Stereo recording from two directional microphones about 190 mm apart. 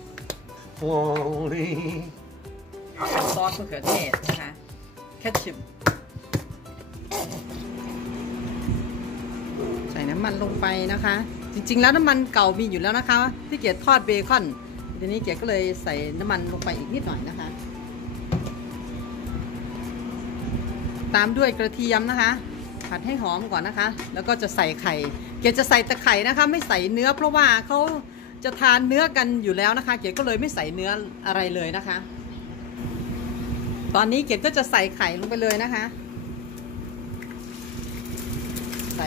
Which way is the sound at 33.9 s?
40° left (ahead or behind).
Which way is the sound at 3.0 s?
5° right (ahead or behind).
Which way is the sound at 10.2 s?
60° left (ahead or behind).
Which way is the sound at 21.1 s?
55° left (ahead or behind).